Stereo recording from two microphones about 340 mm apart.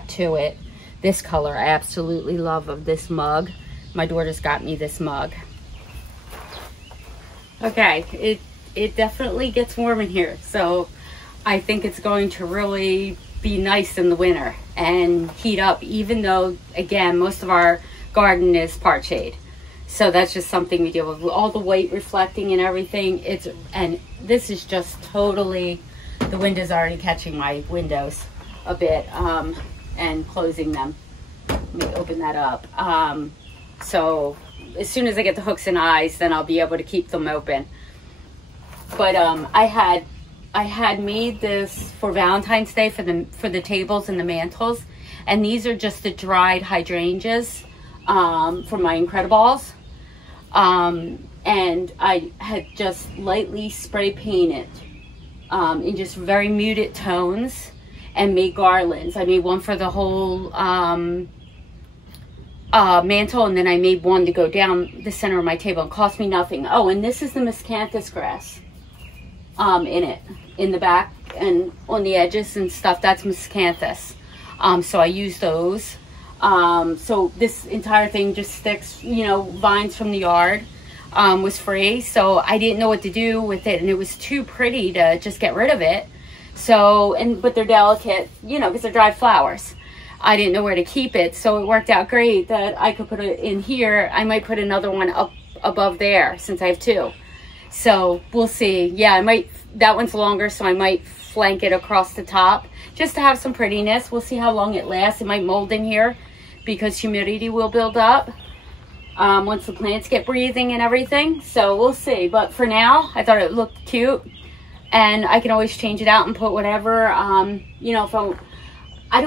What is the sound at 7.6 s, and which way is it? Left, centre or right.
Speech, centre.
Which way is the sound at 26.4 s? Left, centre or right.
Right.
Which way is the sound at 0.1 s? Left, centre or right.
Centre.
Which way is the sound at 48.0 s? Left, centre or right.
Centre.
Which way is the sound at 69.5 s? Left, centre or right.
Centre.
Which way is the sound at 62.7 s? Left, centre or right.
Centre.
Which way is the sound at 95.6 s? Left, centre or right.
Centre.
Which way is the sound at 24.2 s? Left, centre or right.
Centre.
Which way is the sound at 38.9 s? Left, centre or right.
Centre.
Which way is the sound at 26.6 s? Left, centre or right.
Centre.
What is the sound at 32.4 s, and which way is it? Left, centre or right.
A woman's voice, centre.